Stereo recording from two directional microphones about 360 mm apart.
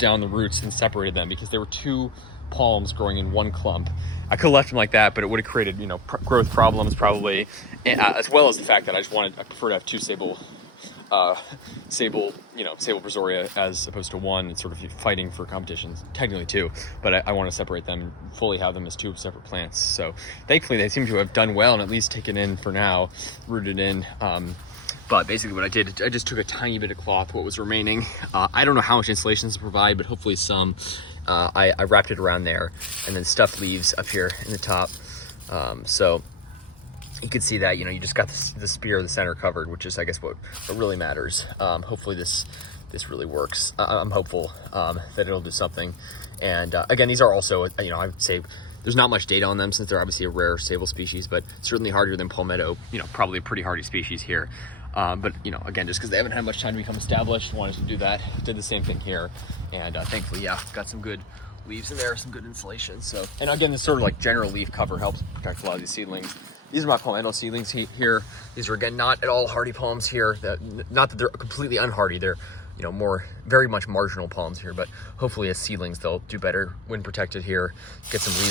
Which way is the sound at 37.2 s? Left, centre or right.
Centre.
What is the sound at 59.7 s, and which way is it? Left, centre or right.
Speech, centre.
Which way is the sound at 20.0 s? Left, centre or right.
Centre.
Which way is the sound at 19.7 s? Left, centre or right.
Left.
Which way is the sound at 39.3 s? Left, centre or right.
Centre.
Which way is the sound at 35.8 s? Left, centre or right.
Centre.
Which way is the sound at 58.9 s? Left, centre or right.
Centre.